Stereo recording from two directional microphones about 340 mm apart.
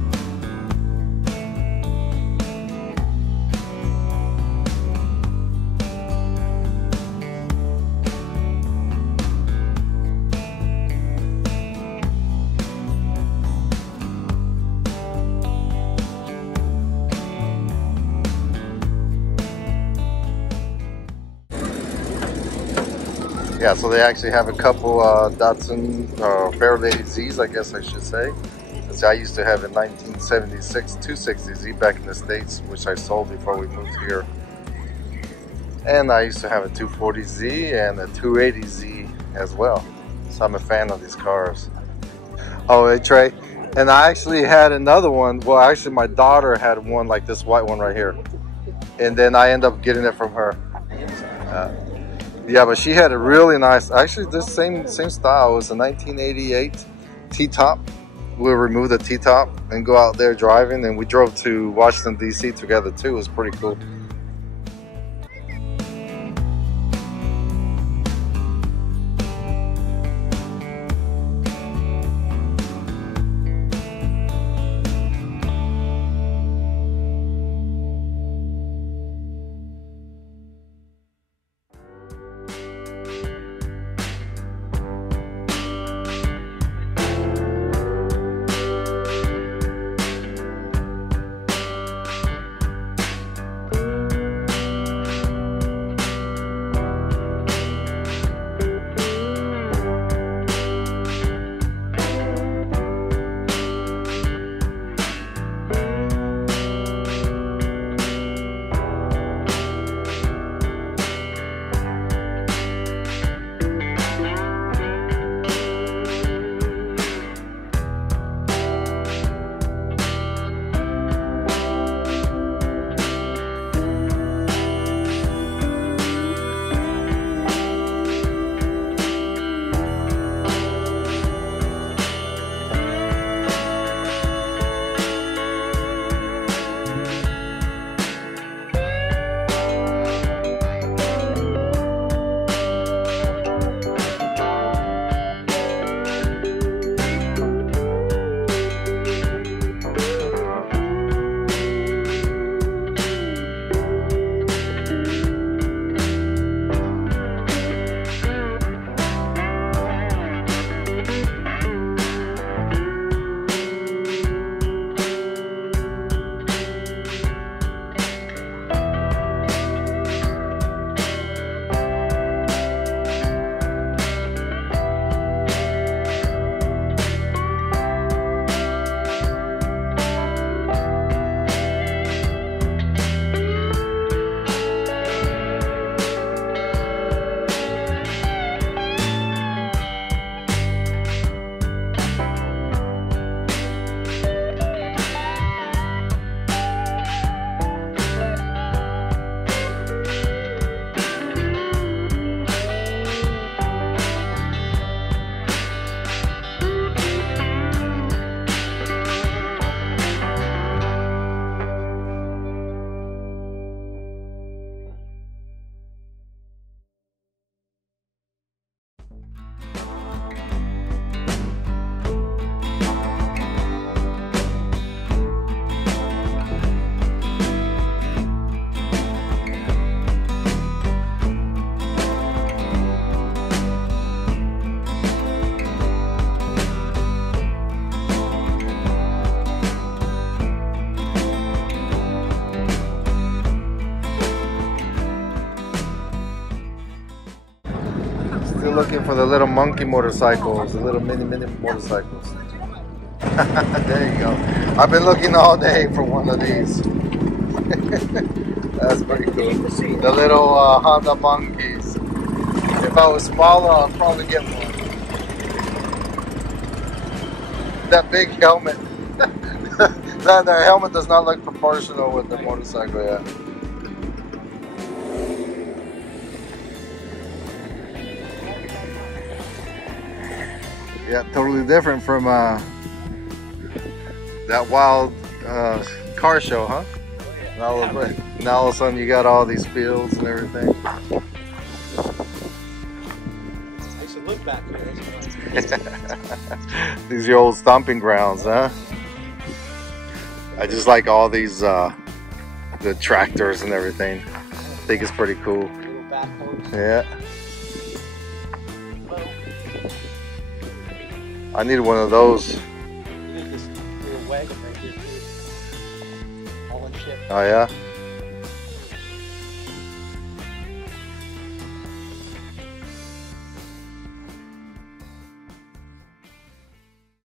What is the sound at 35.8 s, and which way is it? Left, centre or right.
Speech, centre.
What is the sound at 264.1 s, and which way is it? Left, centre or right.
Speech, centre.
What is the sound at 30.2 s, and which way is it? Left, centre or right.
Speech, left.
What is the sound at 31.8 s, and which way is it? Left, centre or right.
Speech, centre.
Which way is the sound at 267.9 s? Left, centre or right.
Centre.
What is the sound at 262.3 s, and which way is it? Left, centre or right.
Vehicle, centre.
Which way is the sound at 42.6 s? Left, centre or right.
Centre.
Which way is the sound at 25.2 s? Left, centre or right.
Centre.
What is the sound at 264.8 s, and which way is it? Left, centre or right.
Engine, centre.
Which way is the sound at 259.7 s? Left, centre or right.
Centre.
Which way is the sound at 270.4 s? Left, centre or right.
Centre.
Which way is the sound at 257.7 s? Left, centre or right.
Centre.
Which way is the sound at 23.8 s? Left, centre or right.
Centre.